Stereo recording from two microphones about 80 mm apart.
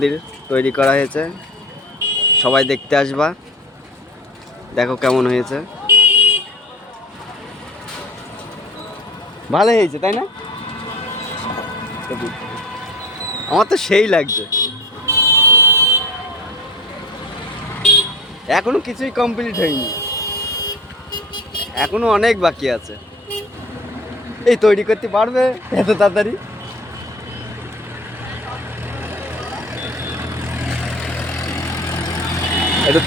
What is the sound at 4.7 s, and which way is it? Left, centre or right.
Speech, centre.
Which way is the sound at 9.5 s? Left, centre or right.
Centre.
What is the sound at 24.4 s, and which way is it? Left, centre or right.
Speech, centre.